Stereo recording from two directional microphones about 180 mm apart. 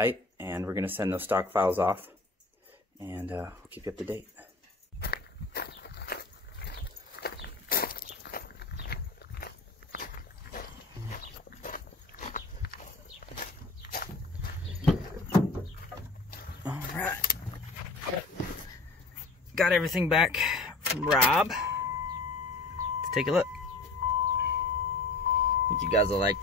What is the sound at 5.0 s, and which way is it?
Walk, 65° left (ahead or behind).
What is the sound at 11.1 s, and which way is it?
Dog, 50° left (ahead or behind).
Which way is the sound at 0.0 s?
15° right (ahead or behind).